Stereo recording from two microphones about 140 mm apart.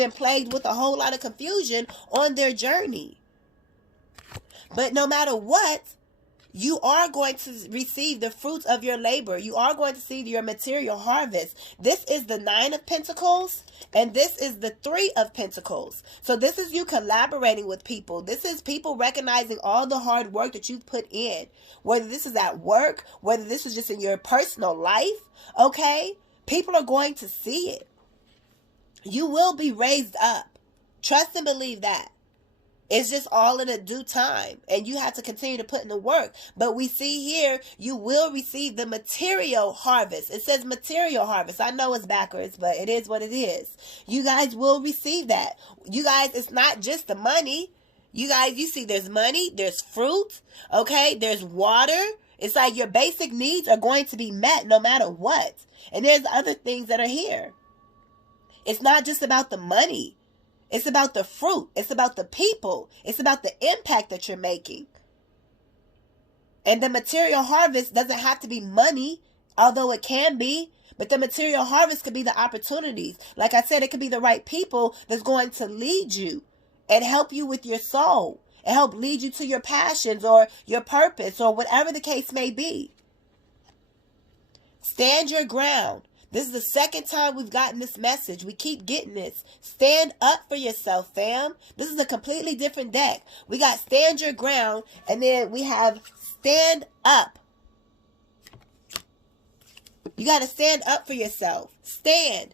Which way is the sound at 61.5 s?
55° right (ahead or behind).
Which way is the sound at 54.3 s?
60° right (ahead or behind).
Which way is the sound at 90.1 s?
60° right (ahead or behind).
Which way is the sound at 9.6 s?
40° right (ahead or behind).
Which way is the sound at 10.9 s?
60° right (ahead or behind).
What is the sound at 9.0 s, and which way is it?
Speech, 65° right (ahead or behind).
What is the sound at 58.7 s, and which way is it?
Speech, 60° right (ahead or behind).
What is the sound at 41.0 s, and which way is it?
Speech, 50° right (ahead or behind).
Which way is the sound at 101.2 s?
45° right (ahead or behind).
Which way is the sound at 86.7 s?
60° right (ahead or behind).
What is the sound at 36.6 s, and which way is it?
A woman's voice, 65° right (ahead or behind).